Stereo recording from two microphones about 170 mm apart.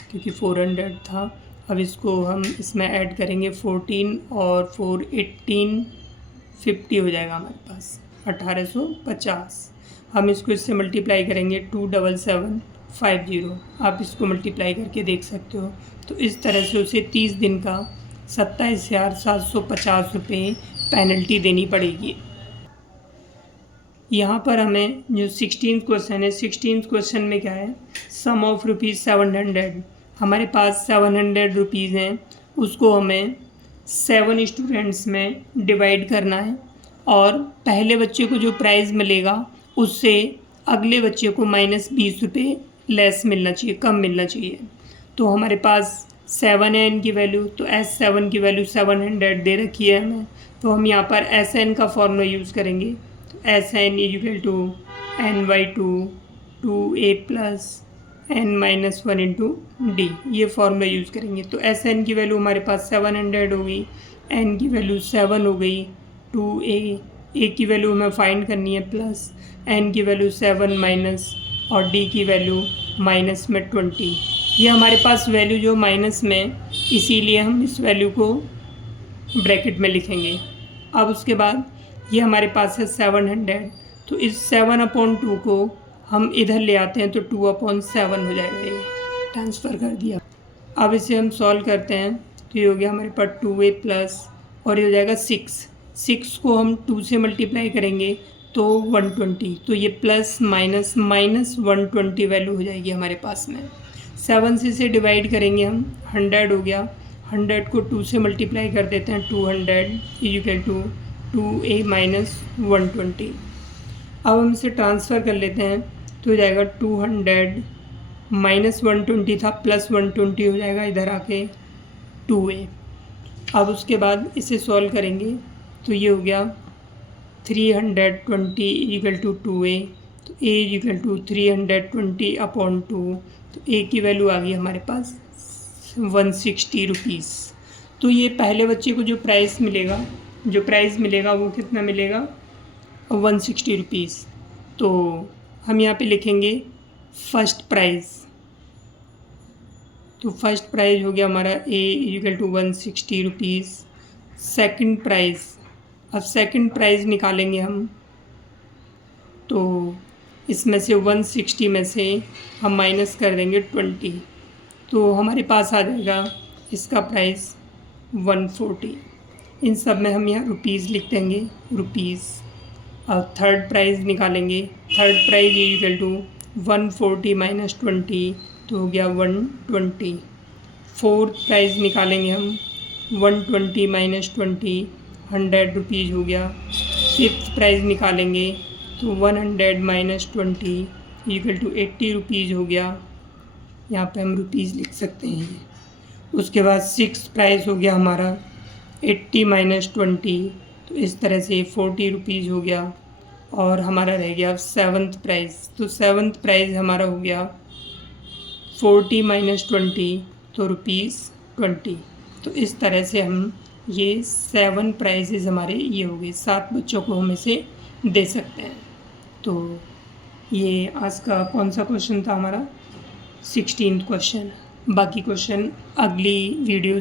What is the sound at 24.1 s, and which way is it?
A woman's voice, 40° left (ahead or behind).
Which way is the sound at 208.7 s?
35° left (ahead or behind).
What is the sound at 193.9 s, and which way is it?
Speech, 40° left (ahead or behind).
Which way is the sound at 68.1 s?
40° left (ahead or behind).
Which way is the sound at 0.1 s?
40° left (ahead or behind).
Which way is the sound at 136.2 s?
40° left (ahead or behind).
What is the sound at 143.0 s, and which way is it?
Speech, 35° left (ahead or behind).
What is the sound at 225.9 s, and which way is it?
A woman's voice, 35° left (ahead or behind).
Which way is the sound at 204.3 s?
35° left (ahead or behind).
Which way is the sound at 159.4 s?
40° left (ahead or behind).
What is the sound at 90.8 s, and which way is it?
A woman's voice, 40° left (ahead or behind).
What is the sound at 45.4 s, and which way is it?
A woman's voice, 45° left (ahead or behind).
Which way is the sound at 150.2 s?
40° left (ahead or behind).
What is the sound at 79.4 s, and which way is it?
A woman's voice, 45° left (ahead or behind).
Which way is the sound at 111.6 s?
40° left (ahead or behind).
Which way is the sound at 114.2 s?
35° left (ahead or behind).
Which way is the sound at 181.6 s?
40° left (ahead or behind).